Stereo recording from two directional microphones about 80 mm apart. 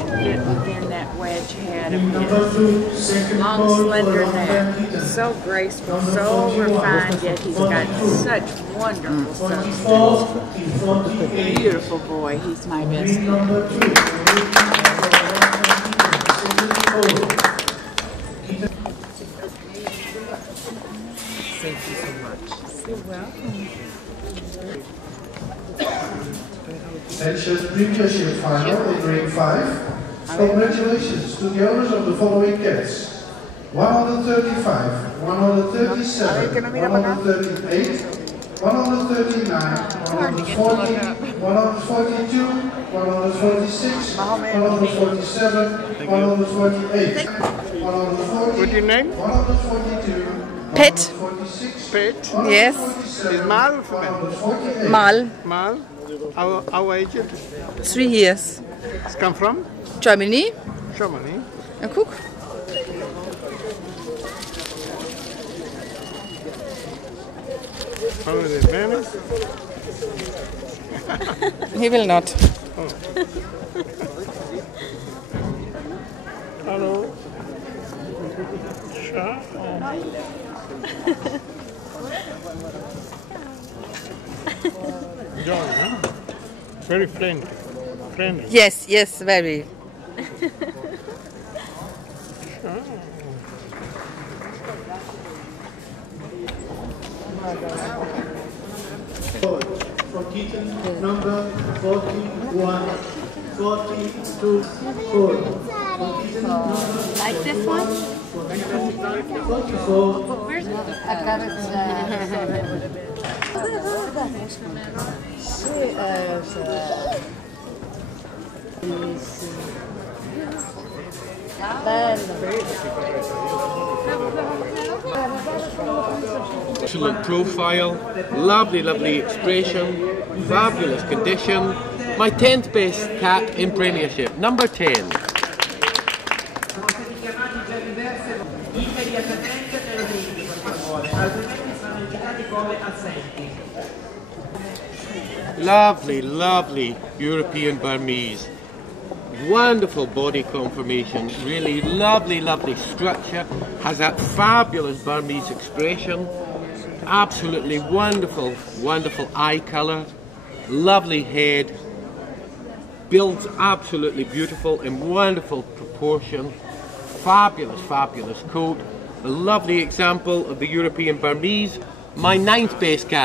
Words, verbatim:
And then that wedge head of his. Long, slender neck. So graceful, so refined, yet he's got such wonderful substance. Beautiful boy. He's my best Thank you so much. You're welcome. Attention, pre-judging final in ring five. Congratulations to the owners of the following cats: one thirty-five, one thirty-seven, one thirty-eight, one thirty-nine, one forty, one forty-two, one forty-six, one forty-seven, one forty-eight, one forty. What's your name? one forty-two. Pet. Pet? Yes. Is Mal or female? Mal. Mal. How, how aged? Three years. It's come from? Germany. Germany. Na guck. How is it? Venice? He will not. Oh. Hello. Ciao. John, huh? Very friendly. friendly. Yes, yes, very. Oh. From kitten number forty-one, forty-two, four. Like this one? forty-four. Where's it? I've got it. Excellent profile, lovely, lovely expression, fabulous condition. My tenth best cat in Premiership, number ten. Lovely, lovely European Burmese. Wonderful body conformation, really lovely, lovely structure. Has that fabulous Burmese expression. Absolutely wonderful, wonderful eye colour. Lovely head. Built absolutely beautiful in wonderful proportion. Fabulous, fabulous coat. A lovely example of the European Burmese. My ninth best cat.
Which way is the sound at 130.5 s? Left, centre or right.
Centre.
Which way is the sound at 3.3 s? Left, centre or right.
Centre.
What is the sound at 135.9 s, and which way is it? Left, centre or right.
Applause, centre.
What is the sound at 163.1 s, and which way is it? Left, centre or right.
A man's voice, left.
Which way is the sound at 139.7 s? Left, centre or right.
Centre.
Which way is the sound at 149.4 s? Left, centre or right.
Centre.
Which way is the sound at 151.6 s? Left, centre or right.
Centre.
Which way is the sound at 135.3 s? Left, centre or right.
Right.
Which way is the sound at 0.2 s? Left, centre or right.
Centre.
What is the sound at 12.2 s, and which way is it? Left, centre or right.
Speech, centre.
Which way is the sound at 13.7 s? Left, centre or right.
Centre.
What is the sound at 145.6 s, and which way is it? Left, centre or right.
A man's voice, centre.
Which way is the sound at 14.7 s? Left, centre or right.
Centre.